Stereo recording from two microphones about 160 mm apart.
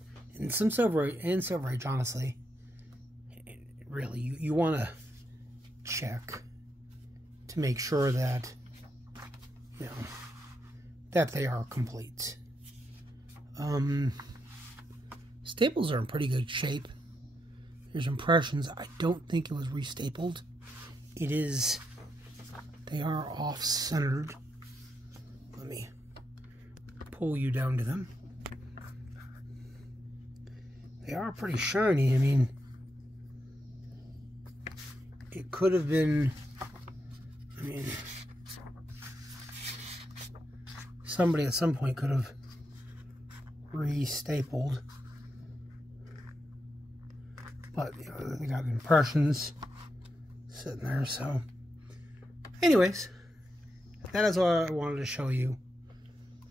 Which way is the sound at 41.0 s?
10° right (ahead or behind).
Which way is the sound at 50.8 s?
10° right (ahead or behind).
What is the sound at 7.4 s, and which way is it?
Speech, 20° right (ahead or behind).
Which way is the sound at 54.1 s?
Centre (ahead or behind).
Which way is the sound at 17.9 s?
30° right (ahead or behind).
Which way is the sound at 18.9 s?
30° right (ahead or behind).